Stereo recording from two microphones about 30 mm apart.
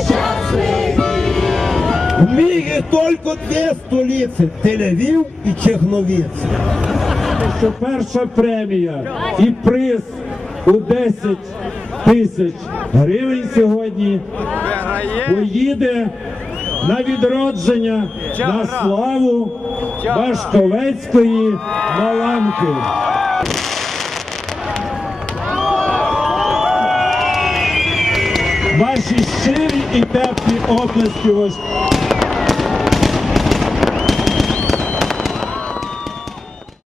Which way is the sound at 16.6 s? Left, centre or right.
Left.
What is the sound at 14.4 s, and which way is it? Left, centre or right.
A man's voice, left.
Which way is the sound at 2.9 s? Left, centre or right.
Left.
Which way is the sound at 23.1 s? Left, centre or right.
Centre.